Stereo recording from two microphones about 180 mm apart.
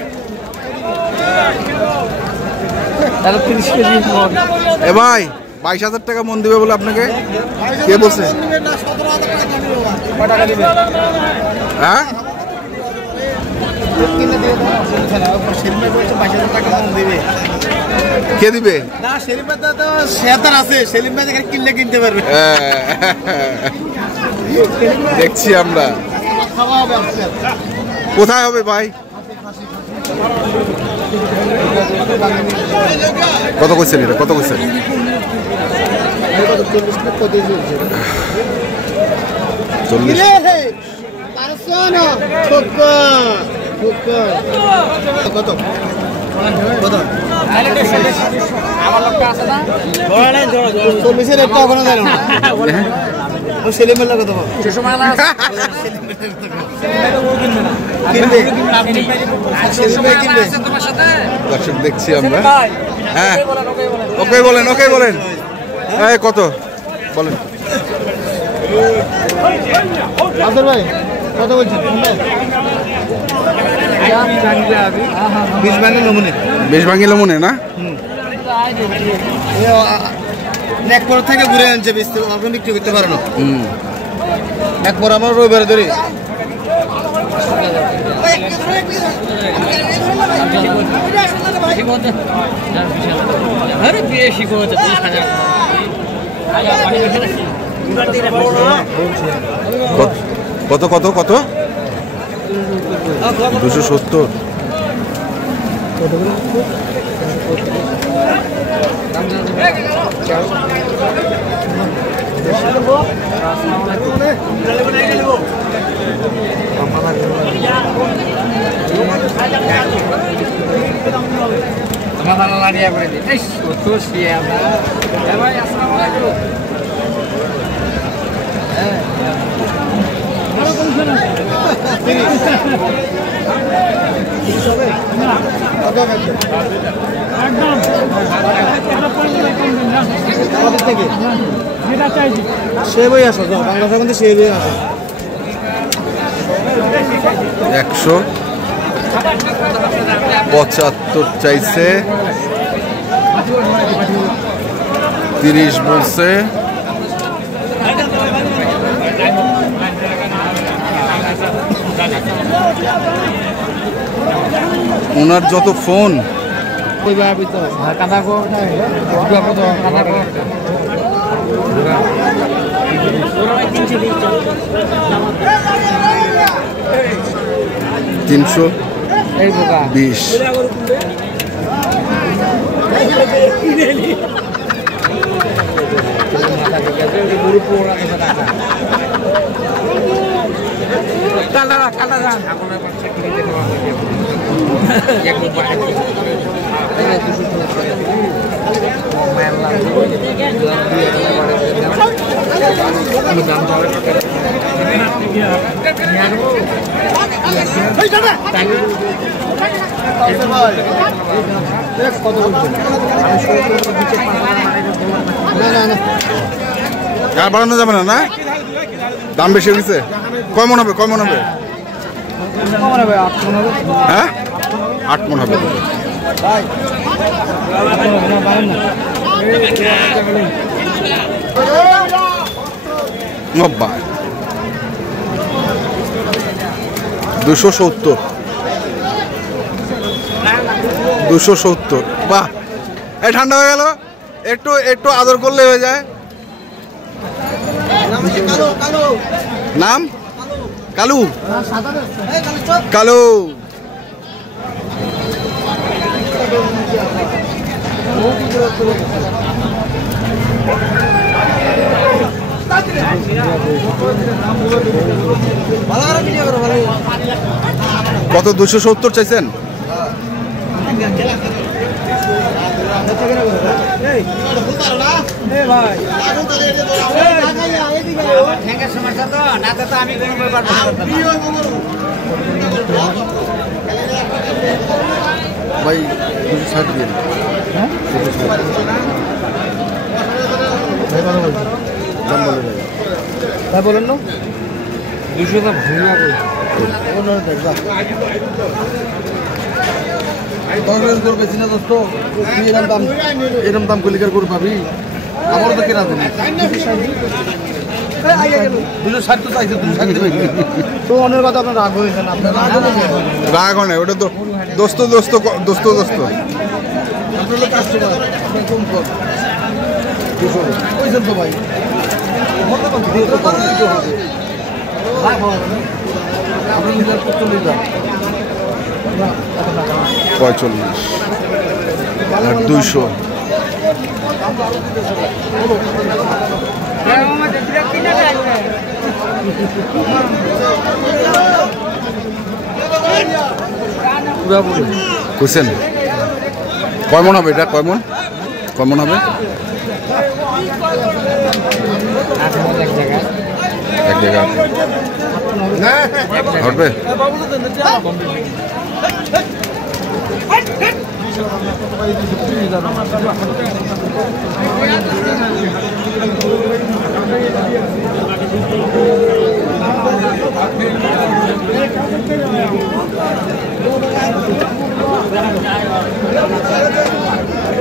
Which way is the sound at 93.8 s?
90° right.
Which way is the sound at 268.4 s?
5° left (ahead or behind).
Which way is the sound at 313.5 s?
5° left (ahead or behind).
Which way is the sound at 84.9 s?
50° right (ahead or behind).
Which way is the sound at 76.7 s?
10° right (ahead or behind).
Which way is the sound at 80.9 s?
90° right.